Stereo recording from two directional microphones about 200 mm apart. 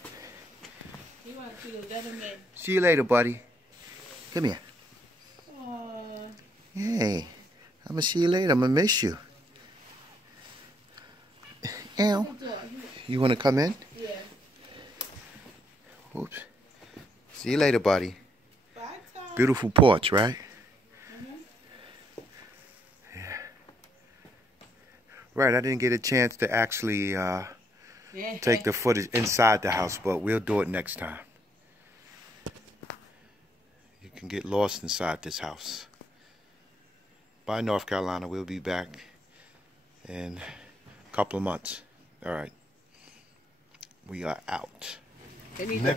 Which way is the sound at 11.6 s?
20° right (ahead or behind).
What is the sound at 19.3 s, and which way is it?
Speech, 15° right (ahead or behind).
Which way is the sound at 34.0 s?
5° right (ahead or behind).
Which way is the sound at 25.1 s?
15° right (ahead or behind).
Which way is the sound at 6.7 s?
20° right (ahead or behind).